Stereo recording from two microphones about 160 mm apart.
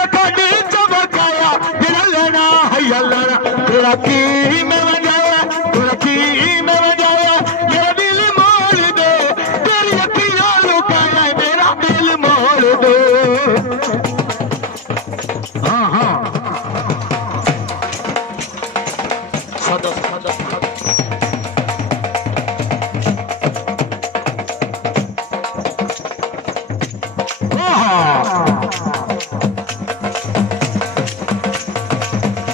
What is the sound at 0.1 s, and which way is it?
Music, 55° left (ahead or behind).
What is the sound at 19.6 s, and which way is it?
Music, 45° left (ahead or behind).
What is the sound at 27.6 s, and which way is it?
Music, 45° left (ahead or behind).